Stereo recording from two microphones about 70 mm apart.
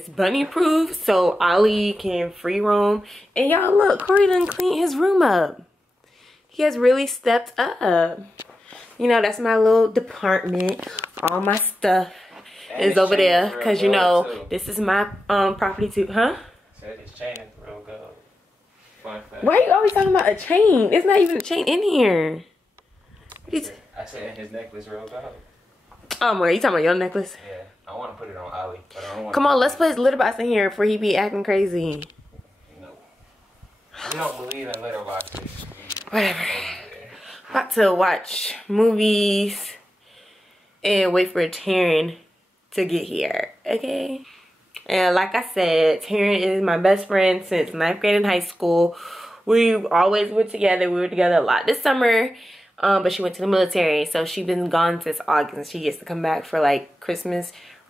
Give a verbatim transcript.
bunny proof so Ollie can free roam. And y'all look, Corey done cleaned his room up. He has really stepped up. You know, that's my little department. All my stuff and is over there because you know too. This is my um property too, huh? Said his chain is real good. Fun fact. Why are you always talking about a chain? It's not even a chain in here. I said his necklace real good. Oh my, you talking about your necklace? Yeah, I want to put it on Ollie, but I don't want. Come on, let's put his litter box in here before he be acting crazy. No, we don't believe in litter boxes. Whatever. About to watch movies and wait for Taryn to get here, okay? And like I said, Taryn is my best friend since ninth grade in high school. We always were together. We were together a lot this summer, um, but she went to the military, so she's been gone since August. And she gets to come back for like Christmas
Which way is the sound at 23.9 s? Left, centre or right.
Centre.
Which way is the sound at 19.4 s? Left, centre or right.
Left.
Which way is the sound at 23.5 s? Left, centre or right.
Centre.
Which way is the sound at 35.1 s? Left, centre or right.
Right.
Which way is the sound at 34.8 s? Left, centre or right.
Centre.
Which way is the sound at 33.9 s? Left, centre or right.
Centre.